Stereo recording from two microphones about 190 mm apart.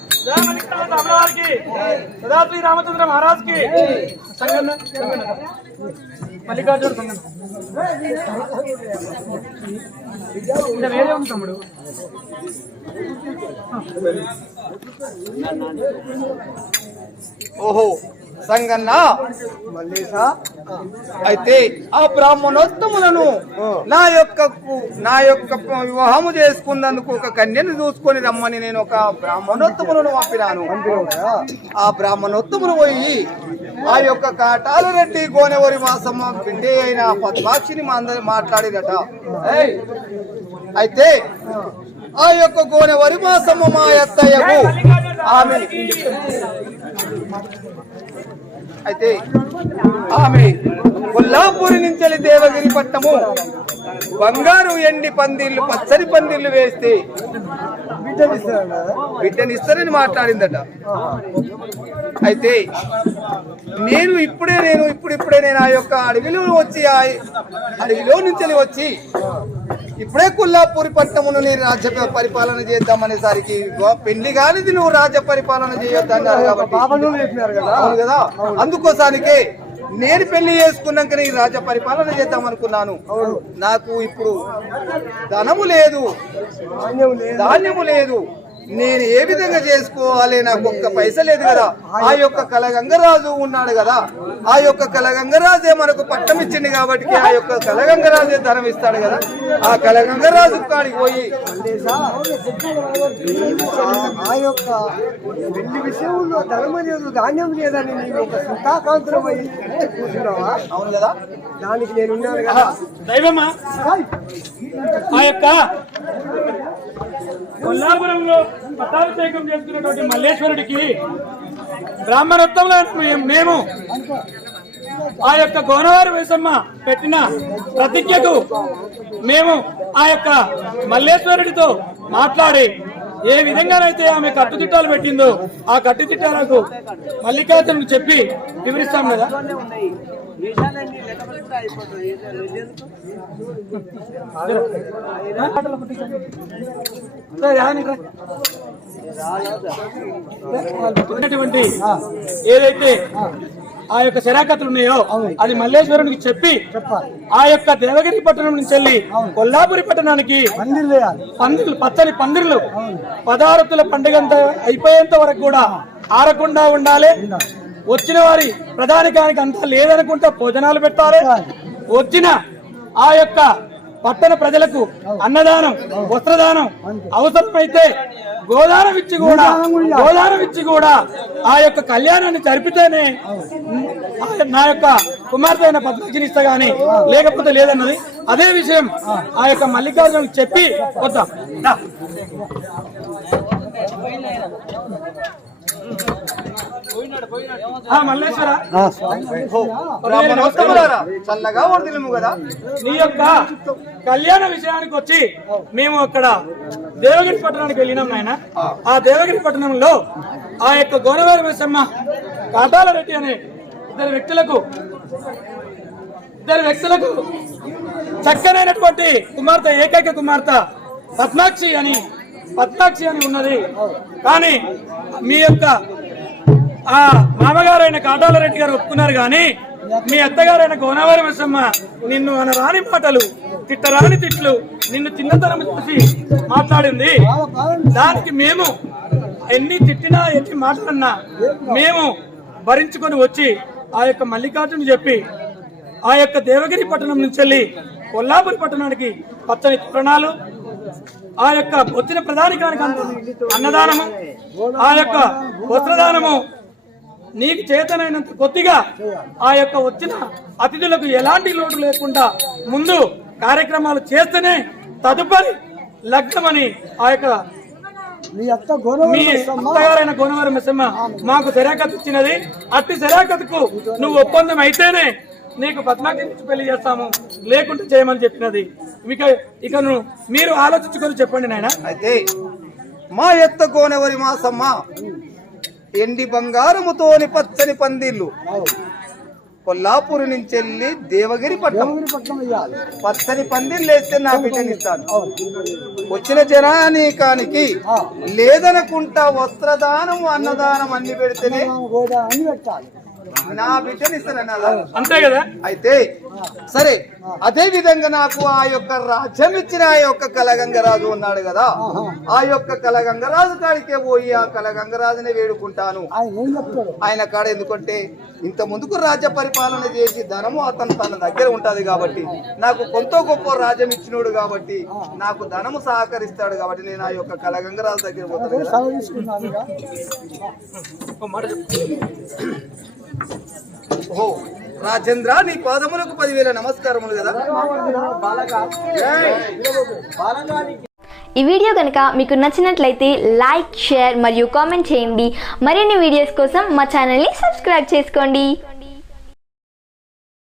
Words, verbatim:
सदा श्री रामचंद्र महाराज की मल्लिकार्जुन వేరే ఉంది తమ్ముడు ఓహో సంగన్న మల్లేశా అయితే ఆ బ్రాహ్మణోత్తములను నా యొక్క నా యొక్క వివాహము చేసుకున్నందుకు ఒక కన్యను చూసుకొని రమ్మని నేను ఒక బ్రాహ్మణోత్తములను పంపినాను. ఆ బ్రాహ్మణోత్తములు పోయి ఆ యొక్క కాటాల రెడ్డి గోనెవరి మాసమ్మ బిడ్డే అయిన పద్మాక్షిని మాట్లాడిదట. అయితే ఆ యొక్క గోనెవరి మాసమ్మ మా అత్తయ్యకు ఆమె అయితే ఆమె కొల్లాపూరి నుంచి దేవగిరి పట్టణము బంగారు ఎండి పందిర్లు పచ్చని పందిర్లు వేస్తే బిడ్డనిస్తారని మాట్లాడిందట. అయితే నేను ఇప్పుడే నేను ఇప్పుడిప్పుడే నేను ఆ యొక్క అడవిలో వచ్చి ఆ అడవిలో నుంచి వచ్చి ఇప్పుడే కొల్లాపూరి పట్టణమును నేను రాజ్య పరిపాలన చేద్దామనేసరికి పెళ్లి కానిది నువ్వు రాజ్య పరిపాలన చేయొద్దన్నారు కదా, అందుకోసానికే నేను పెళ్లి చేసుకున్నాక నీ రాజ్య పరిపాలన చేద్దాం అనుకున్నాను. నాకు ఇప్పుడు ధనము లేదు, ధాన్యము లేదు, నేను ఏ విధంగా చేసుకోవాలి? నాకు ఒక్క పైస లేదు కదా. ఆ యొక్క కలగంగరాజు ఉన్నాడు కదా, ఆ యొక్క కలగంగరాజే మనకు పట్టం ఇచ్చింది కాబట్టి ఆ యొక్క కలగంగరాజే ధనం ఇస్తాడు కదా. ఆ కలగంగరాజు కాడికి పోయి ఆ యొక్క పెళ్లి విషయంలో ధనం లేదు ధాన్యం లేదని నేను ఒక సుతాకాంతులు పోయి కూర్చున్నావా? అవును కదా, దానికి నేను ఉన్నాను కదా. దైవమా ఆ యొక్క కొల్లాపురంలో పట్టాభిషేకం చేసుకున్నటువంటి మల్లేశ్వరుడికి బ్రాహ్మణోత్తములు మేము ఆ యొక్క గోనవారి వేసమ్మ పెట్టిన ప్రతిజ్ఞకు మేము ఆ యొక్క మల్లేశ్వరుడితో మాట్లాడి ఏ విధంగానైతే ఆమె కట్టుదిట్టాలు పెట్టిందో ఆ కట్టుదిట్టాలకు మల్లికార్జునుడు చెప్పి వివరిస్తాం కదా. ఏదైతే ఆ యొక్క శరాకతులు ఉన్నాయో అది మల్లేశ్వరునికి చెప్పి ఆ యొక్క దేవగిరి పట్టణం నుంచి వెళ్ళి కొల్లాపురి పట్టణానికి పందిర్లు పచ్చని పందిర్లు పదార్థుల పండుగంతా అయిపోయేంత వరకు కూడా ఆరకుండా ఉండాలి. వచ్చిన వారి ప్రధానికానికి అంతా లేదనుకుంటా భోజనాలు పెట్టాలి. వచ్చిన ఆ యొక్క పట్టణ ప్రజలకు అన్నదానం వస్త్రదానం అవసరమైతే గోదానం ఇచ్చి కూడా గోదానం ఇచ్చి కూడా ఆ యొక్క కళ్యాణాన్ని జరిపితేనే నా యొక్క కుమార్తె అయిన పద్మక్షిని ఇస్తా గాని లేకపోతే లేదన్నది. అదే విషయం ఆ యొక్క మల్లికార్జునుడికి చెప్పి వద్దాం. మల్లేశ్వర చల్లగా వర్దిల్లుము కదా. నీ యొక్క కళ్యాణ విషయానికి వచ్చి మేము అక్కడ దేవగిరి పట్టణానికి వెళ్ళినాం నాయన. ఆ దేవగిరి పట్టణంలో ఆ యొక్క గోనవేరు మేసమ్మ కాటాల రెడ్డి అనే ఇద్దరు వ్యక్తులకు ఇద్దరు వ్యక్తులకు చక్కనైనటువంటి కుమార్తె, ఏకైక కుమార్తె పద్మాక్షి అని పద్మాక్షి అని ఉన్నది. కానీ మీ యొక్క ఆ మామగారైన కాటాల రెడ్డి గారు ఒప్పుకున్నారు. కానీ మీ అత్తగారైన గోనవేరు మేసమ్మ నిన్ను అన రాని మాటలు, తిట్టరాని తిట్లు, నిన్ను చిన్నతనం చూసి మాట్లాడింది. దానికి మేము ఎన్ని తిట్టినా ఎన్ని మాటలన్నా మేము భరించుకొని వచ్చి ఆ యొక్క మల్లికార్జును చెప్పి ఆ యొక్క దేవగిరి పట్టణం నుంచి వెళ్ళి కొల్లాపూరి పట్టణానికి పచ్చని తోరణాలు, ఆ యొక్క వచ్చిన ప్రధానికానికి అన్నదానము, ఆ యొక్క వస్త్రదానము నీకు చేతనైనంత కొద్దిగా ఆ యొక్క వచ్చిన అతిథులకు ఎలాంటి లోటు లేకుండా ముందు కార్యక్రమాలు చేస్తేనే తదుపరి లగ్నమని ఆ యొక్క మీ అత్తగారైన గోనవేరు మేసమ్మ మాకు శరాకత్ ఇచ్చినది. అట్టి శరాకత్కు నువ్వు ఒప్పందం అయితేనే నీకు పద్మాక్షి పెళ్లి చేస్తాము, లేకుంటే చేయమని చెప్పినది. ఇక ఇక నువ్వు మీరు ఆలోచించుకొని చెప్పండి నాయన. అయితే మా ఎత్త గోనవేరు మేసమ్మ ఎండి బంగారముతోని పచ్చని పందిళ్ళు కొల్లాపూరి నుంచి వెళ్ళి దేవగిరి పట్టణం పచ్చని పందిళ్ళు వేస్తే నా బిడ్డనిస్తాను. వచ్చిన జనానీకానికి లేదనుకుంటా వస్త్రదానం, అన్నదానం అన్ని పెడితేనే నా బిడ్డనిస్తానన్నదా, అంతే కదా. అయితే సరే, అదే విధంగా నాకు ఆ యొక్క రాజ్యం ఇచ్చిన ఆ యొక్క కలగంగరాజు ఉన్నాడు కదా, ఆ యొక్క కలగంగరాజు కాడికే పోయి ఆ కలగంగరాజునే వేడుకుంటాను. ఆయన కాడ ఎందుకంటే ఇంత ముందుకు రాజ్య పరిపాలన చేసి ధనము అతను తన దగ్గర ఉంటది కాబట్టి, నాకు కొంత గొప్ప రాజ్యం ఇచ్చినోడు కాబట్టి, నాకు ధనము సహకరిస్తాడు కాబట్టి నేను ఆ యొక్క కలగంగరాజు దగ్గర పోతాను. ఓ రాజేంద్ర, నీ పాదములకు పదివేల నమస్కారములు కదా. ఈ వీడియో కనుక మీకు నచ్చినట్లయితే లైక్, షేర్ మరియు కామెంట్ చేయండి. మరిన్ని వీడియోస్ కోసం మా ఛానల్ని సబ్స్క్రైబ్ చేసుకోండి.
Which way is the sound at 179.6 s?
5° left (ahead or behind).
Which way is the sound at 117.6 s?
20° right (ahead or behind).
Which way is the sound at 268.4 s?
20° right (ahead or behind).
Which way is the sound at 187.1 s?
20° right (ahead or behind).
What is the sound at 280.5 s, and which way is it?
Speech, 15° right (ahead or behind).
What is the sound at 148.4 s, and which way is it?
Speech, centre (ahead or behind).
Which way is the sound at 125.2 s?
20° right (ahead or behind).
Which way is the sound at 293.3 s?
15° left (ahead or behind).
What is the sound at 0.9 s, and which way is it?
A man's voice, 10° right (ahead or behind).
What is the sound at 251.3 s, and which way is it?
A man's voice, 15° right (ahead or behind).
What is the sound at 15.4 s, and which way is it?
Speech, 25° left (ahead or behind).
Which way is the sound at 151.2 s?
20° right (ahead or behind).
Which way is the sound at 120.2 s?
30° right (ahead or behind).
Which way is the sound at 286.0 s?
15° left (ahead or behind).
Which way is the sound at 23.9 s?
15° right (ahead or behind).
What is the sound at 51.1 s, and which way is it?
Music, 10° right (ahead or behind).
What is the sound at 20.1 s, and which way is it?
Speech, 10° left (ahead or behind).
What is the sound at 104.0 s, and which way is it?
A man's voice, 10° left (ahead or behind).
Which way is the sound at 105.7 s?
10° left (ahead or behind).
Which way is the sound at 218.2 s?
20° right (ahead or behind).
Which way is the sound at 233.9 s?
15° right (ahead or behind).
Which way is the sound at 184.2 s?
20° right (ahead or behind).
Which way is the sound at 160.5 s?
Centre (ahead or behind).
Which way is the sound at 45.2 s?
20° right (ahead or behind).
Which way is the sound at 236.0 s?
Centre (ahead or behind).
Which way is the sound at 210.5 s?
15° right (ahead or behind).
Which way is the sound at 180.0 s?
15° right (ahead or behind).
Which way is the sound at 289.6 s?
15° left (ahead or behind).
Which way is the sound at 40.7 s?
20° right (ahead or behind).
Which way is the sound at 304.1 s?
15° left (ahead or behind).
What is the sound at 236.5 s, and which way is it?
A man's voice, 15° right (ahead or behind).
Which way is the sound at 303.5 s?
15° left (ahead or behind).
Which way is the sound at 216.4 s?
20° right (ahead or behind).